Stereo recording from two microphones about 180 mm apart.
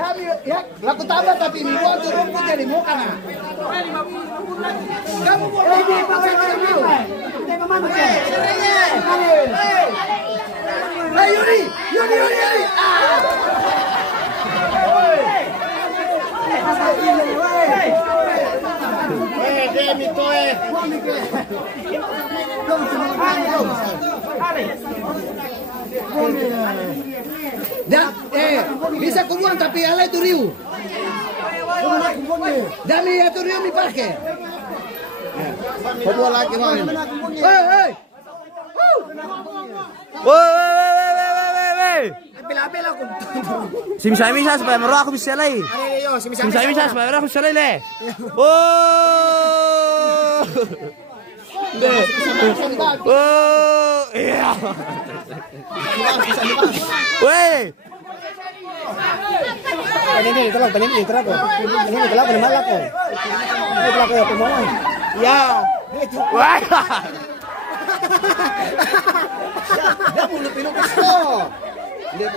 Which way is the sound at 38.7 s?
60° right (ahead or behind).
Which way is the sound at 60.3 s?
40° left (ahead or behind).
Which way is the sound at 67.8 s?
50° left (ahead or behind).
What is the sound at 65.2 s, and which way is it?
Speech, 40° left (ahead or behind).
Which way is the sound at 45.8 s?
55° left (ahead or behind).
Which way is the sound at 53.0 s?
50° right (ahead or behind).